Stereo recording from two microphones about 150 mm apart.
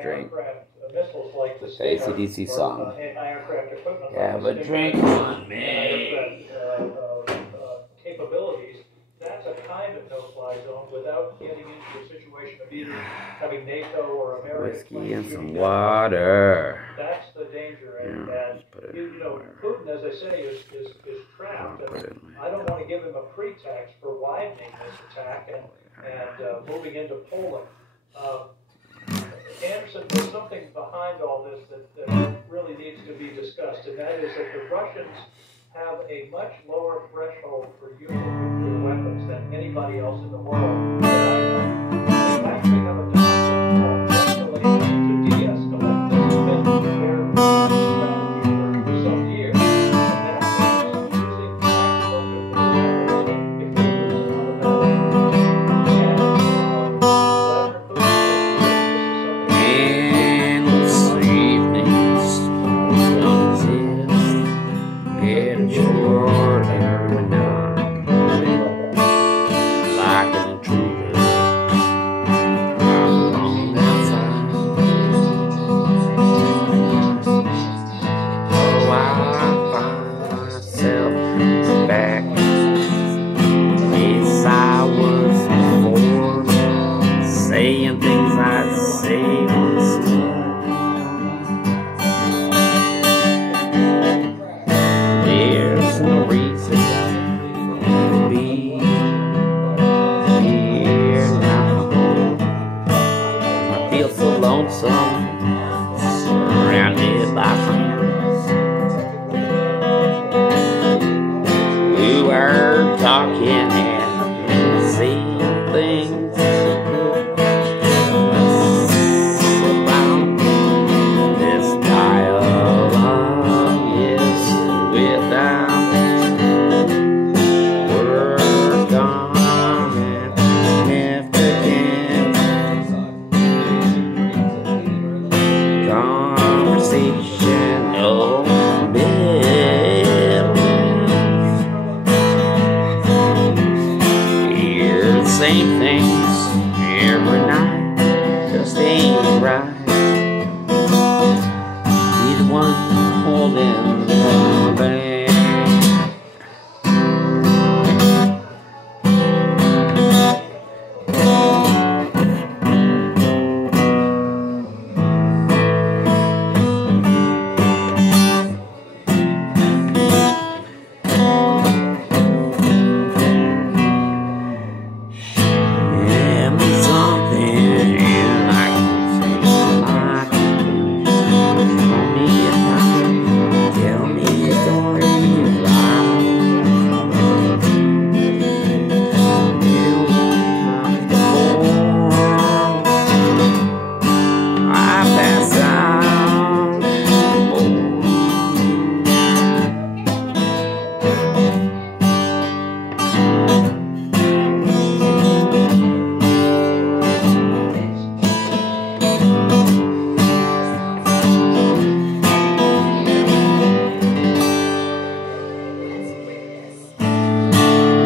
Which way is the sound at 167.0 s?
20° left (ahead or behind).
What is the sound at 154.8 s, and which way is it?
Music, centre (ahead or behind).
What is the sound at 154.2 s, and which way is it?
Music, 20° left (ahead or behind).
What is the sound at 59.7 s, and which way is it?
Music, centre (ahead or behind).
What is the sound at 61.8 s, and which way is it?
Music, 20° left (ahead or behind).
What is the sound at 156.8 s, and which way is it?
Music, 20° left (ahead or behind).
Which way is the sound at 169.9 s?
25° left (ahead or behind).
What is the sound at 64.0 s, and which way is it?
Music, 25° left (ahead or behind).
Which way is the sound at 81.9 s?
10° left (ahead or behind).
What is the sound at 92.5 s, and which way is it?
Music, 30° left (ahead or behind).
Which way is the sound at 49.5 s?
25° left (ahead or behind).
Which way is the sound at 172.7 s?
15° left (ahead or behind).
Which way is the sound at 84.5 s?
Centre (ahead or behind).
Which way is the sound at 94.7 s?
30° left (ahead or behind).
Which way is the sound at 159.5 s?
25° left (ahead or behind).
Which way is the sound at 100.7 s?
10° left (ahead or behind).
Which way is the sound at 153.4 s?
Centre (ahead or behind).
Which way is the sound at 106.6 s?
Centre (ahead or behind).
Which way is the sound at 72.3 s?
25° left (ahead or behind).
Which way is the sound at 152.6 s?
25° left (ahead or behind).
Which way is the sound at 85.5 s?
15° left (ahead or behind).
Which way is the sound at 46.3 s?
20° left (ahead or behind).